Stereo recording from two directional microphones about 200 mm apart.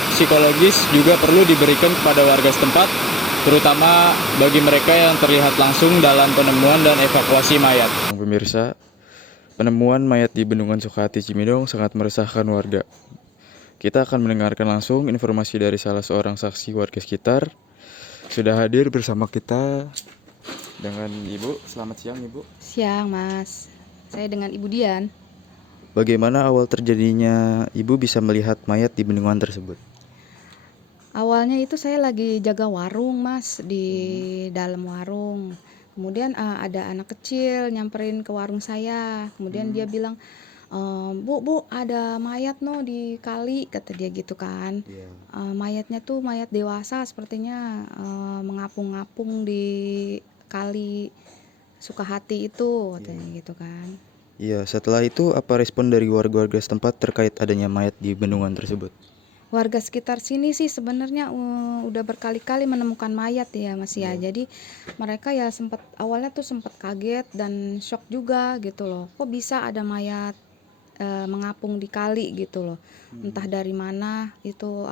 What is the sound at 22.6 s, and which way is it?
Speech, 50° left (ahead or behind).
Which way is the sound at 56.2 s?
45° left (ahead or behind).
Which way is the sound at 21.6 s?
15° right (ahead or behind).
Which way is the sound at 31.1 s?
50° left (ahead or behind).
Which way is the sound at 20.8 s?
15° left (ahead or behind).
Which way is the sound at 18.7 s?
40° left (ahead or behind).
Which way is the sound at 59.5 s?
50° left (ahead or behind).